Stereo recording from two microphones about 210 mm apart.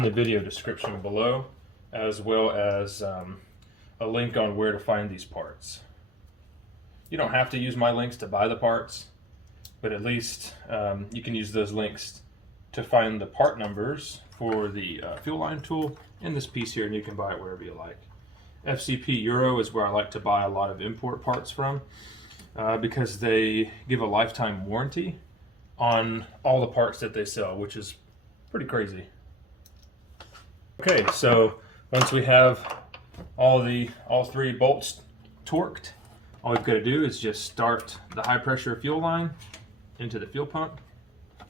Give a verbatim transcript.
in the video description below, as well as um, a link on where to find these parts. You don't have to use my links to buy the parts, but at least um, you can use those links to find the part numbers for the uh, fuel line tool in this piece here, and you can buy it wherever you like. F C P Euro is where I like to buy a lot of import parts from uh, because they give a lifetime warranty on all the parts that they sell, which is pretty crazy. Okay, so once we have all the all three bolts torqued, all we've got to do is just start the high pressure fuel line into the fuel pump.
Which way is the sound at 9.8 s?
35° left (ahead or behind).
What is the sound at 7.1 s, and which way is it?
Speech, 35° left (ahead or behind).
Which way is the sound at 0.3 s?
35° left (ahead or behind).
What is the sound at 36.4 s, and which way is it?
Speech, 20° left (ahead or behind).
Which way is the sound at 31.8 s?
30° left (ahead or behind).